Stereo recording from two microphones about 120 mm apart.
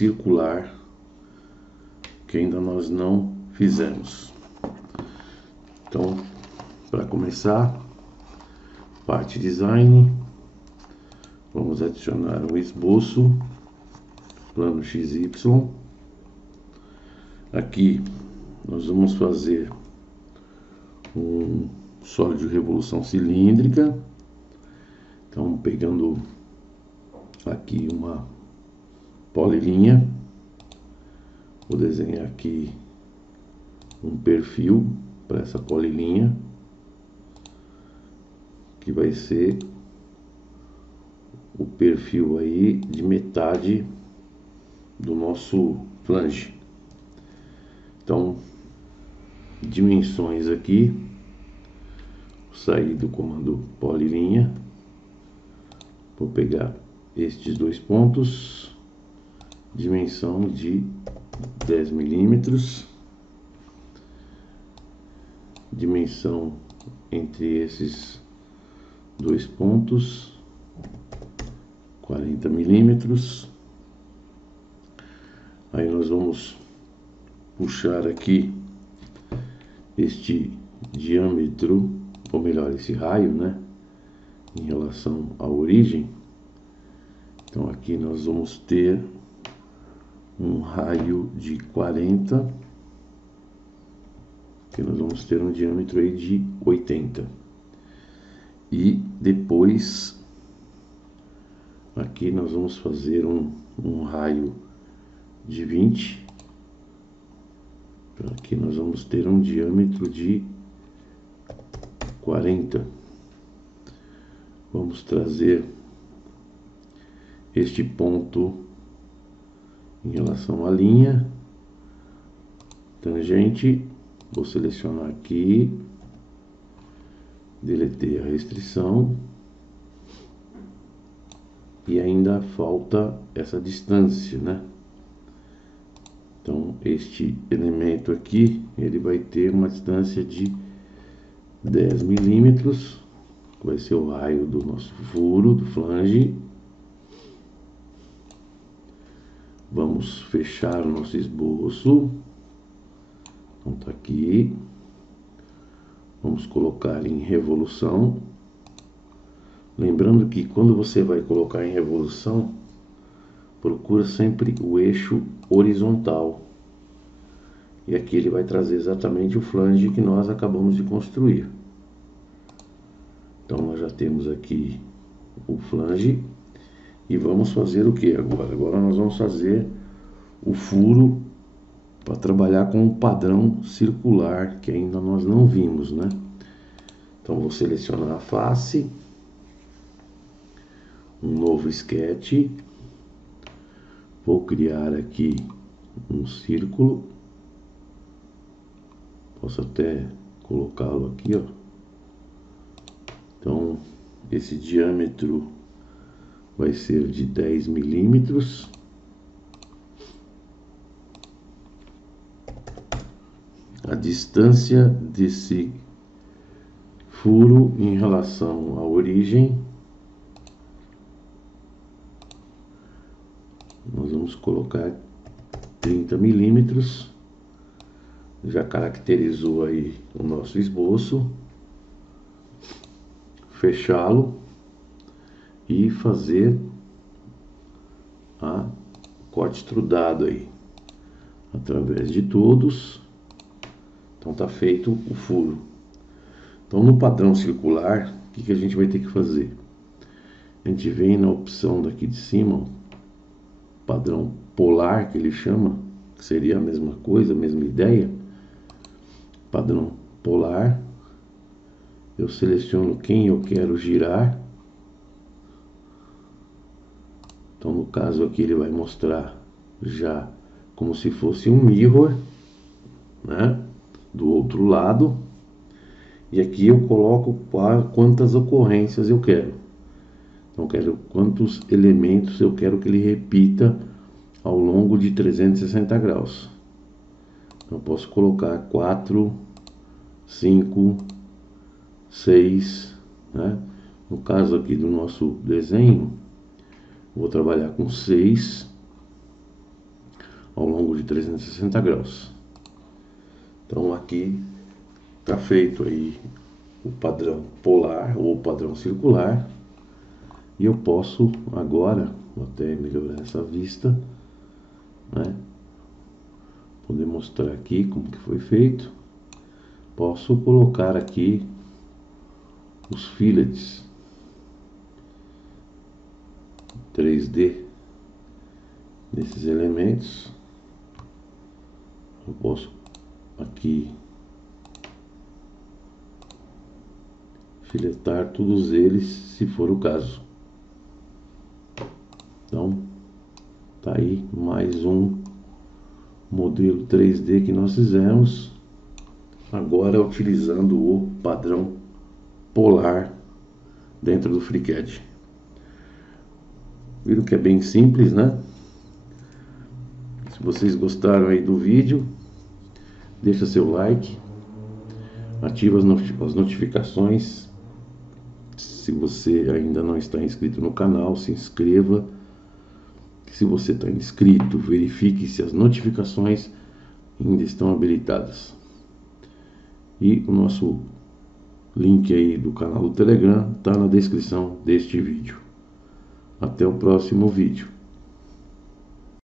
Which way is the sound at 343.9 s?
10° left (ahead or behind).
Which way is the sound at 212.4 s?
30° left (ahead or behind).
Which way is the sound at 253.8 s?
5° left (ahead or behind).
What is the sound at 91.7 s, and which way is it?
Speech, 5° right (ahead or behind).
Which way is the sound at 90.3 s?
5° right (ahead or behind).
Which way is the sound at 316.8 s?
5° left (ahead or behind).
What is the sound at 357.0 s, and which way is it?
Speech, centre (ahead or behind).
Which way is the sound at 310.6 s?
5° left (ahead or behind).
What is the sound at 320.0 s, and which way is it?
Speech, 10° left (ahead or behind).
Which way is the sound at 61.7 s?
5° left (ahead or behind).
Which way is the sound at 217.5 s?
5° left (ahead or behind).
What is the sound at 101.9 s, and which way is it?
Speech, 5° left (ahead or behind).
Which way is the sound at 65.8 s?
5° left (ahead or behind).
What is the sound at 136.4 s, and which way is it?
Speech, 5° left (ahead or behind).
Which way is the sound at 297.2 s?
5° left (ahead or behind).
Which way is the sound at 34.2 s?
5° left (ahead or behind).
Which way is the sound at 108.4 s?
5° left (ahead or behind).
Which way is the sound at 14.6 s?
5° left (ahead or behind).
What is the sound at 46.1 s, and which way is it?
Speech, centre (ahead or behind).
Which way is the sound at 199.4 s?
5° left (ahead or behind).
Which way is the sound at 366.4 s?
10° left (ahead or behind).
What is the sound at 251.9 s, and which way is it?
Speech, 5° left (ahead or behind).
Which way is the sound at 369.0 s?
10° left (ahead or behind).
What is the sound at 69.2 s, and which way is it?
Speech, 5° left (ahead or behind).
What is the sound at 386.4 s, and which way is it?
Speech, 5° left (ahead or behind).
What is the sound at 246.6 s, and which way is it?
Speech, centre (ahead or behind).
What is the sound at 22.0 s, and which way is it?
Speech, 5° right (ahead or behind).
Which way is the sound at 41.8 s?
5° left (ahead or behind).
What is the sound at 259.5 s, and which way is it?
Speech, 5° left (ahead or behind).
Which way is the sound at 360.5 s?
Centre (ahead or behind).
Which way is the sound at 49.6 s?
5° left (ahead or behind).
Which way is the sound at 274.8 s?
10° left (ahead or behind).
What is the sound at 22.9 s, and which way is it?
Speech, centre (ahead or behind).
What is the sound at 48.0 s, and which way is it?
Speech, centre (ahead or behind).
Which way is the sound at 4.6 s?
25° right (ahead or behind).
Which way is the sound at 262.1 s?
10° left (ahead or behind).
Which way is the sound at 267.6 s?
5° left (ahead or behind).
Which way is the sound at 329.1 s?
10° left (ahead or behind).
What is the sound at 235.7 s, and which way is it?
Speech, 5° left (ahead or behind).